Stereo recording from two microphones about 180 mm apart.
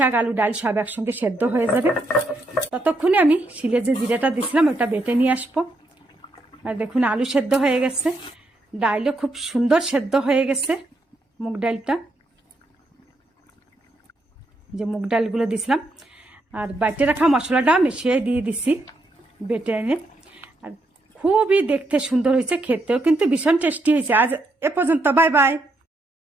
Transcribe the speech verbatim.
শাক আলু ডাল সব একসঙ্গে সেদ্ধ হয়ে যাবে। ততক্ষণে আমি শিলে যে জিরাটা দিছিলাম ওটা বেটে নিয়ে আসবো। আর দেখুন আলু সেদ্ধ হয়ে গেছে, ডালও খুব সুন্দর সেদ্ধ হয়ে গেছে। মুগ ডালটা যে মুগ ডালগুলো দিছিলাম আর বাইটে রাখা মশলাটা মিশিয়ে দিয়ে দিছি বেটে এনে। আর খুবই দেখতে সুন্দর হয়েছে, খেতেও কিন্তু ভীষণ টেস্টি হয়েছে। আজ এ পর্যন্ত, বাই বাই।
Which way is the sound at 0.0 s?
10° right (ahead or behind).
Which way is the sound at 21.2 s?
5° right (ahead or behind).